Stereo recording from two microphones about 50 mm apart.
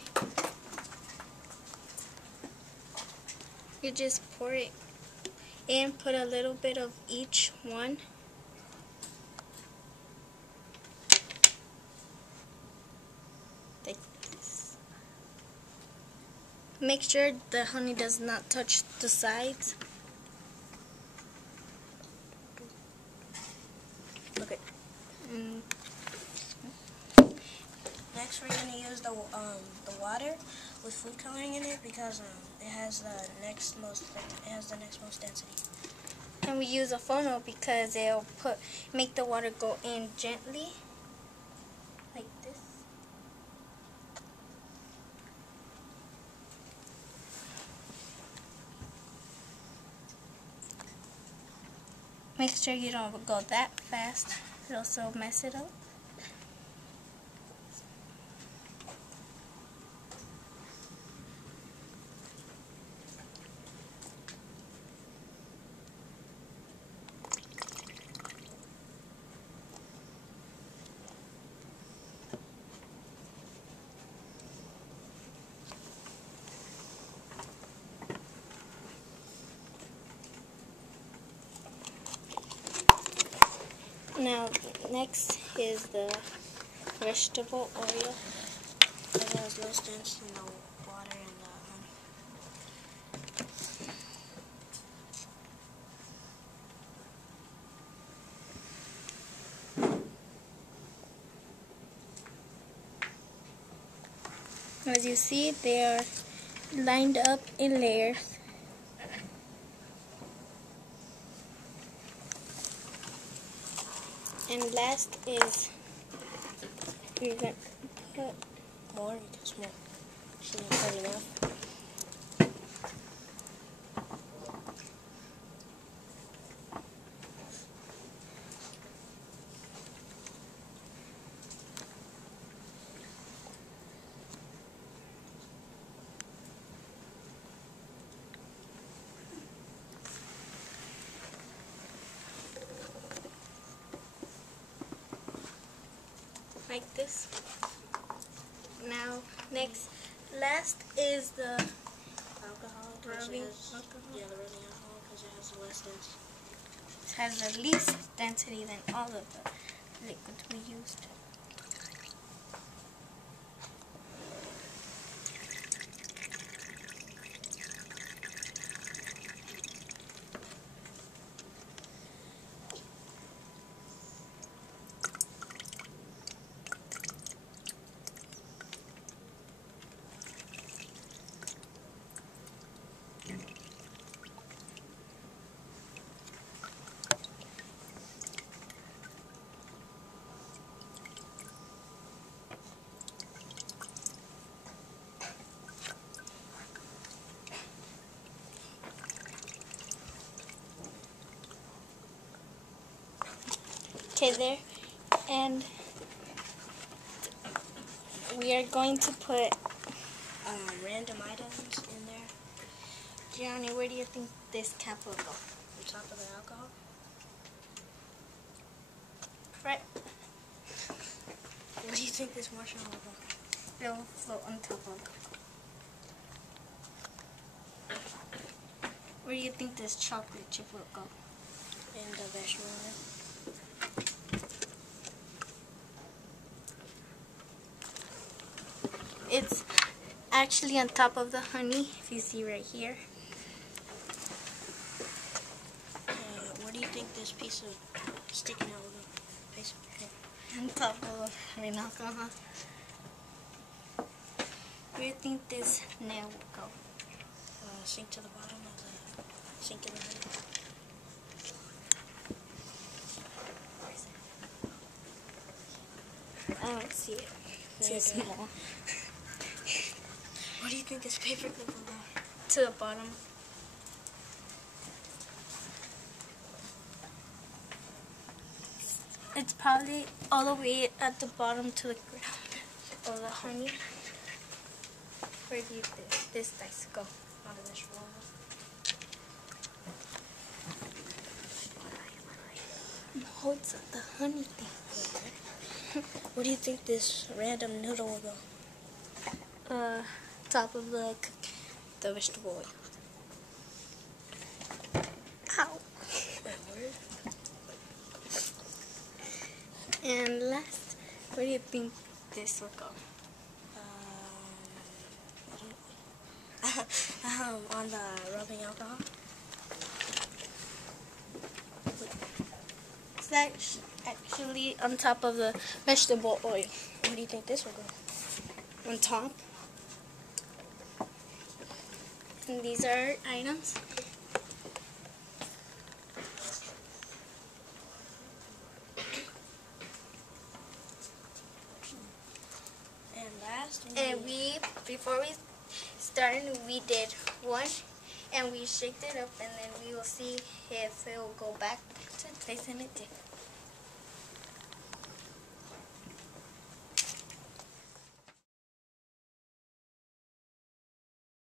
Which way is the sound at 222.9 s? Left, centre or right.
Centre.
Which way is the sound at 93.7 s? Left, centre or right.
Centre.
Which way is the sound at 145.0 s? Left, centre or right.
Centre.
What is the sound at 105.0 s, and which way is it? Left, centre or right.
Speech, centre.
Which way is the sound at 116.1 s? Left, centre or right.
Right.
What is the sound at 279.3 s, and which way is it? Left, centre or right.
A woman's voice, left.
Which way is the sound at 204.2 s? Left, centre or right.
Centre.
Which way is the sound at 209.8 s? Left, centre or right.
Centre.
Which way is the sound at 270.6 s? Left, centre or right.
Centre.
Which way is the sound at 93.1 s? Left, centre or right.
Right.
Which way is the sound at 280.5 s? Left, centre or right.
Centre.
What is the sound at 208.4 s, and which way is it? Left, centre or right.
A woman's voice, centre.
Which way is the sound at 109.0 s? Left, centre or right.
Right.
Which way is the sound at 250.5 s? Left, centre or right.
Centre.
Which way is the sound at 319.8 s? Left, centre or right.
Centre.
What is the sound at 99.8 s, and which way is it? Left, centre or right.
Cupboard open or close, right.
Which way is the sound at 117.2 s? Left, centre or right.
Right.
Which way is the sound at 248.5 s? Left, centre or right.
Centre.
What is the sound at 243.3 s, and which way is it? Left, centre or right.
Printer, centre.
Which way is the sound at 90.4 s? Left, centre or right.
Centre.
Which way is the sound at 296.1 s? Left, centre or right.
Centre.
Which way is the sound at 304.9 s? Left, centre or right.
Right.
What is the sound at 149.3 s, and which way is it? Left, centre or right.
Speech, centre.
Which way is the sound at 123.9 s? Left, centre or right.
Centre.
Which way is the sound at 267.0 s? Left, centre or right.
Centre.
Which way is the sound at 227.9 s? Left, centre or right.
Left.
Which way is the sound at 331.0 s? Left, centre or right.
Centre.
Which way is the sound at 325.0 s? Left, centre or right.
Centre.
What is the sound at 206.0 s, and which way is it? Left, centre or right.
Bird, centre.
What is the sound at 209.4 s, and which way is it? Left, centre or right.
Speech, right.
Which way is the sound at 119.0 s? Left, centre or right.
Centre.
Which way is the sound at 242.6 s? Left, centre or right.
Right.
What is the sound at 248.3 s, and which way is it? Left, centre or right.
Whispering, centre.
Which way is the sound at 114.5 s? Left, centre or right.
Centre.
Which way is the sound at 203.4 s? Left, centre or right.
Centre.